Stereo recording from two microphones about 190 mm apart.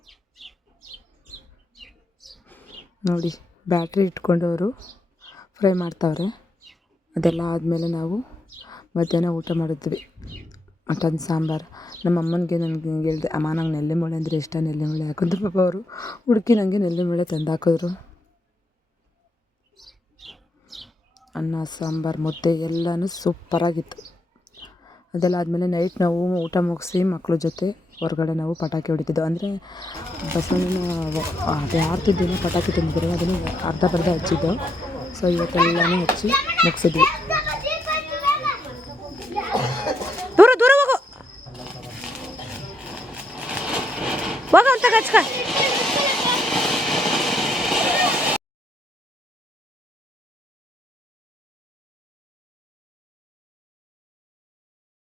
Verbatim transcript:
ನೋಡಿ battery ಇಟ್ಕೊಂಡವರು fry ಮಾಡ್ತಾವ್ರೆ. ಅದೆಲ್ಲ ಆದಮೇಲೆ ನಾವು ಮಧ್ಯಾಹ್ನ ಊಟ ಮಾಡಿದ್ವಿ. ಮಟನ್ ಸಾಂಬಾರು. ನಮ್ಮ ಅಮ್ಮನಿಗೆ ನನಗೆ ಹೇಳಿದೆ, ಅಮ್ಮ ನಂಗೆ ನೆಲ್ಲಿ ಮೊಳೆ ಅಂದರೆ ಇಷ್ಟ, ನೆಲ್ಲಿ ಮೊಳೆ ಹಾಕಿದ್ರು. ಪಾಪ ಅವರು ಹುಡುಕಿ ನನಗೆ ನೆಲ್ಲಿ ಮೊಳೆ ತಂದು ಹಾಕಿದ್ರು. ಅನ್ನ ಸಾಂಬಾರು ಮುದ್ದೆ ಎಲ್ಲನೂ ಸೂಪರಾಗಿತ್ತು. ಅದೆಲ್ಲ ಆದಮೇಲೆ ನೈಟ್ ನಾವು ಊಟ ಮುಗಿಸಿ ಮಕ್ಕಳ ಜೊತೆ ಹೊರಗಡೆ ನಾವು ಪಟಾಕಿ ಹೊಡಿತಿದ್ದೆವು. ಅಂದರೆ ಬಸವಣ್ಣನ ಆರತಿ ದಿನ ಪಟಾಕಿ ತಂದಿದ್ರು, ಅದನ್ನು ಅರ್ಧ ಬರ್ಧ ಹಚ್ಚಿದ್ದೆವು. ಸೊ ಇವತ್ತೆಲ್ಲನೂ ಹಚ್ಚಿ ಮುಗಿಸಿದ್ವಿ. ದೂರ ದೂರ ಹೋಗು ಹೋಗ ಅಂತ ಹಚ್ಕ.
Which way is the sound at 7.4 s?
20° left (ahead or behind).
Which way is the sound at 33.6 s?
20° left (ahead or behind).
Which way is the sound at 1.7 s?
Centre (ahead or behind).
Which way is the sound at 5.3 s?
20° left (ahead or behind).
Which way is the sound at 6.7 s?
Centre (ahead or behind).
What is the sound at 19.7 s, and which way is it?
Bird, centre (ahead or behind).